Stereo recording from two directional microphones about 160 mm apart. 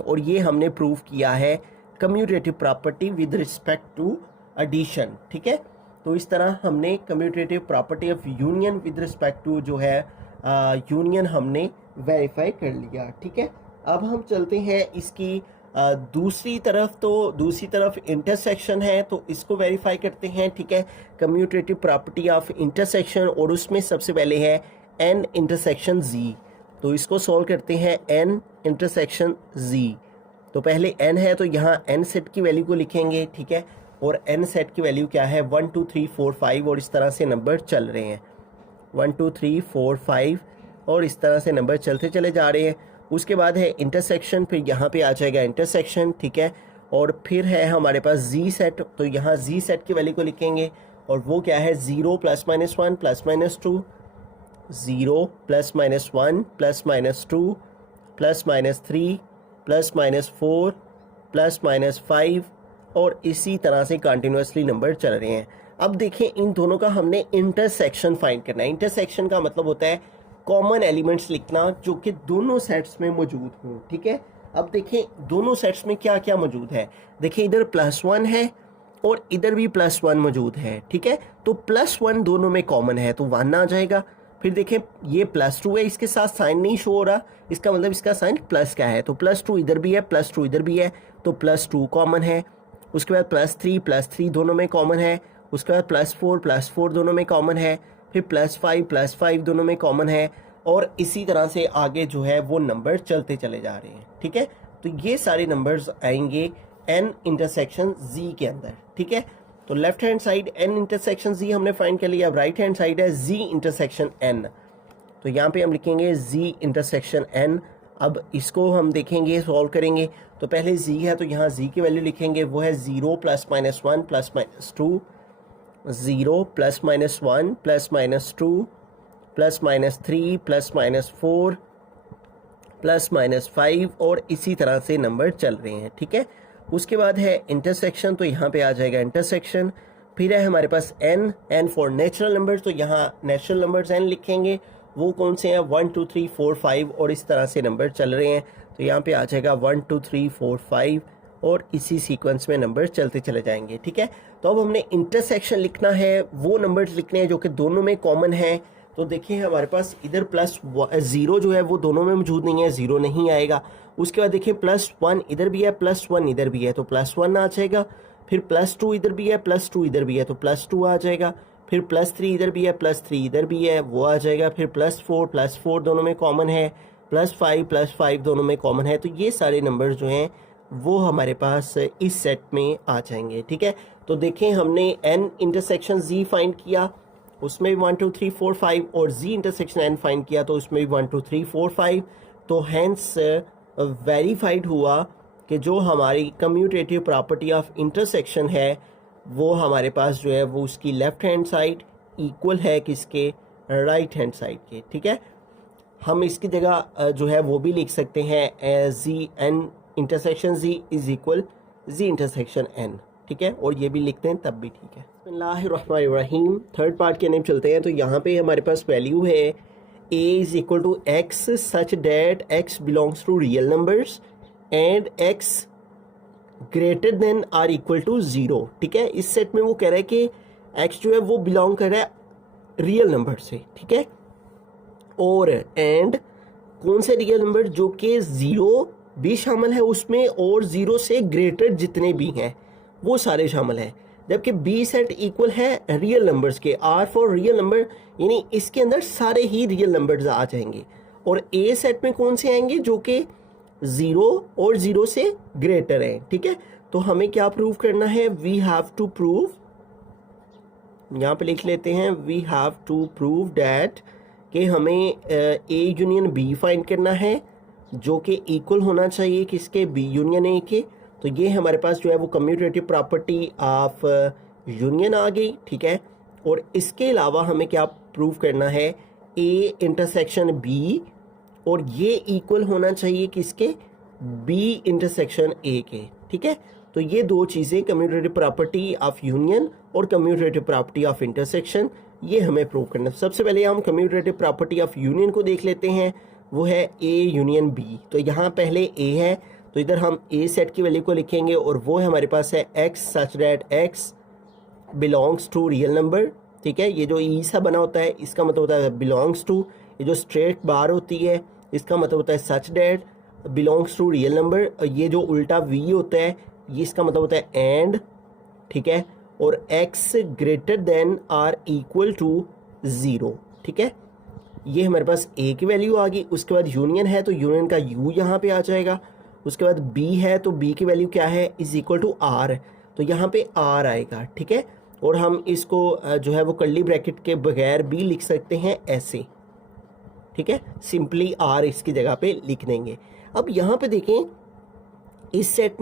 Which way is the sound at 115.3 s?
65° right (ahead or behind).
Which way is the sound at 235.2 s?
50° right (ahead or behind).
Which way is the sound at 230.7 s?
40° right (ahead or behind).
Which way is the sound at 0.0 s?
65° right (ahead or behind).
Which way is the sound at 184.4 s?
45° right (ahead or behind).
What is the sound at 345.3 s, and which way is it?
Speech, 45° right (ahead or behind).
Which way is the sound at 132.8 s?
70° right (ahead or behind).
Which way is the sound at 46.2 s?
55° right (ahead or behind).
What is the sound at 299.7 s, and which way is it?
Speech, 45° right (ahead or behind).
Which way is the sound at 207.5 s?
45° right (ahead or behind).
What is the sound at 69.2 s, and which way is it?
Speech, 50° right (ahead or behind).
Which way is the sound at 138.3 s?
75° right (ahead or behind).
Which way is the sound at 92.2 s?
75° right (ahead or behind).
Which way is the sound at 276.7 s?
45° right (ahead or behind).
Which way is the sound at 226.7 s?
40° right (ahead or behind).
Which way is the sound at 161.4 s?
60° right (ahead or behind).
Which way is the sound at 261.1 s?
45° right (ahead or behind).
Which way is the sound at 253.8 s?
50° right (ahead or behind).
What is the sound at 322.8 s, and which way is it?
Speech, 50° right (ahead or behind).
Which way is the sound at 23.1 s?
60° right (ahead or behind).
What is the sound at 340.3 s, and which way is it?
Speech, 45° right (ahead or behind).